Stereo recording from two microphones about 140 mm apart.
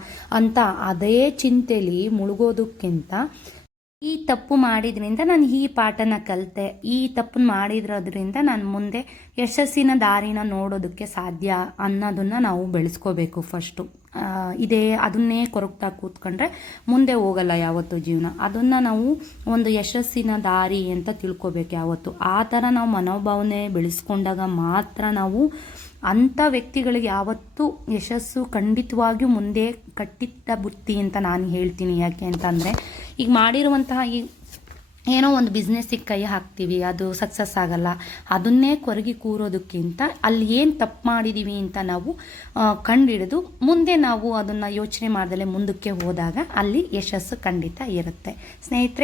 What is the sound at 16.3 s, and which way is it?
A woman's voice, 20° left (ahead or behind).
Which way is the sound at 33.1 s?
30° left (ahead or behind).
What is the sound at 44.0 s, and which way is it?
A woman's voice, 20° left (ahead or behind).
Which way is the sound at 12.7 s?
30° left (ahead or behind).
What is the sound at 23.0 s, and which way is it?
A woman's voice, 35° left (ahead or behind).